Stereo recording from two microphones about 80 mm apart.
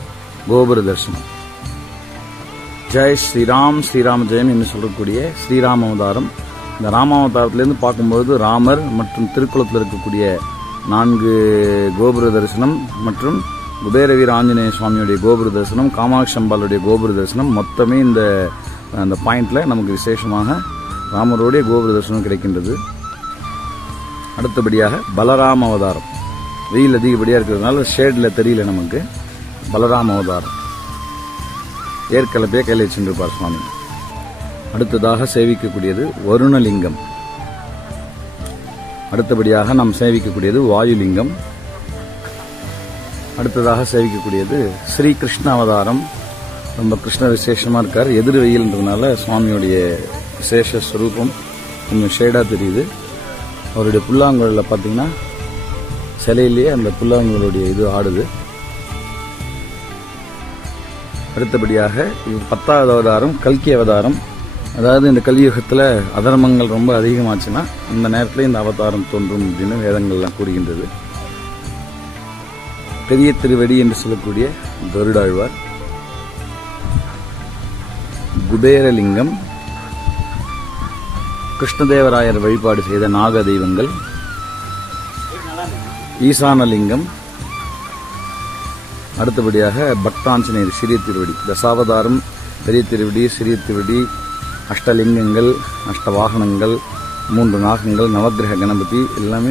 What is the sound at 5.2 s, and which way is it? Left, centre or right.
Speech, left.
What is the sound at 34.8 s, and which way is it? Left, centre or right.
Speech, left.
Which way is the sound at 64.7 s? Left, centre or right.
Centre.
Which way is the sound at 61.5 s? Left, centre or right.
Left.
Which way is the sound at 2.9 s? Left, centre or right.
Left.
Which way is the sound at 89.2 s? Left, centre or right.
Left.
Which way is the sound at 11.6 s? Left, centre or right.
Left.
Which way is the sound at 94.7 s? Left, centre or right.
Left.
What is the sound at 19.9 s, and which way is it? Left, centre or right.
Speech, left.